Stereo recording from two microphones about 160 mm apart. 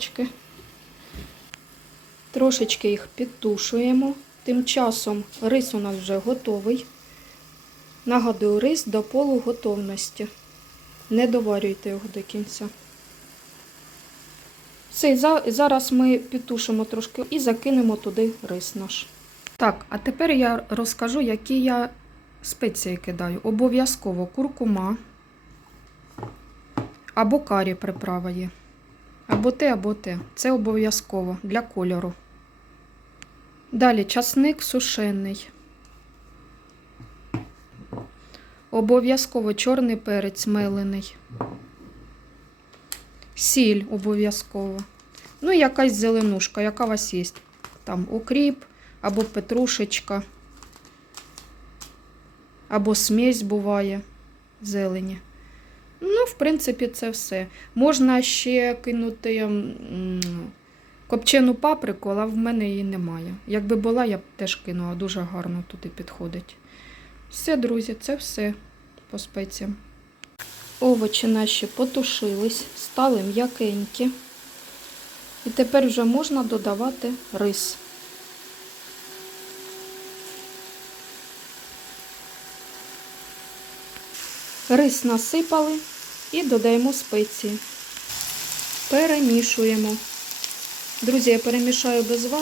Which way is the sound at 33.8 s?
10° left (ahead or behind).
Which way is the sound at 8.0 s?
Centre (ahead or behind).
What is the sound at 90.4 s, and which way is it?
Frying, 25° left (ahead or behind).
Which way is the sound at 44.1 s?
10° left (ahead or behind).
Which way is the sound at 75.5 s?
Centre (ahead or behind).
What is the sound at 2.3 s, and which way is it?
Speech, centre (ahead or behind).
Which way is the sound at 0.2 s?
5° left (ahead or behind).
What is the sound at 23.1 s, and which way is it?
Speech, 10° left (ahead or behind).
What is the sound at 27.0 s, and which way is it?
Speech, 10° left (ahead or behind).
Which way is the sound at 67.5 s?
Centre (ahead or behind).